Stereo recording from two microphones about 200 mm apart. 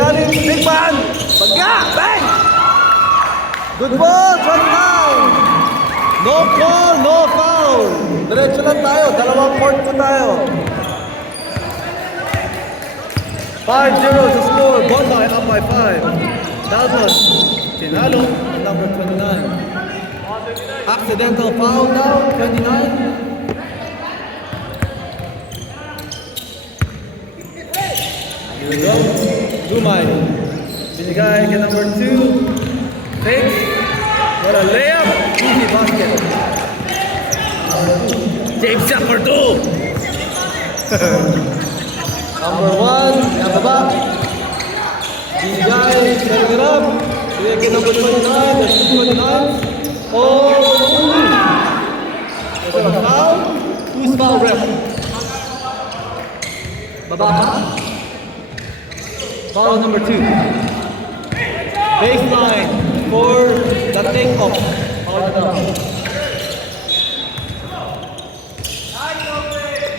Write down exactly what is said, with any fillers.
Big man! Pagka! Bang! Good ball! Strike time! No call, no foul! Diretso lang tayo. Dalawang court ko tayo. five zero to score. Bonmay up by five. Dalton. Tinalo. Number twenty-nine. Accidental foul now. twenty-nine. Here we go. Dumay. Binigay kay number two. Takes. What a layup. Easy basket. James number two. Number one. Nababa. Binigay. Setting it up. Binigay kay number twenty-nine. There's two twenty-nine. Oh. Is that a foul? Who's foul ref? Baba. Foul number two. Baseline for the takeoff. Foul it up.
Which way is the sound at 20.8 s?
30° left (ahead or behind).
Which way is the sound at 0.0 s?
15° right (ahead or behind).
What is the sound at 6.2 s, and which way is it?
Speech, 30° right (ahead or behind).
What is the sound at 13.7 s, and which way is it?
Speech, 5° left (ahead or behind).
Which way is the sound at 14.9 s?
40° left (ahead or behind).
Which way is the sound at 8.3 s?
25° right (ahead or behind).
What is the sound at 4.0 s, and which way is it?
Speech, 15° right (ahead or behind).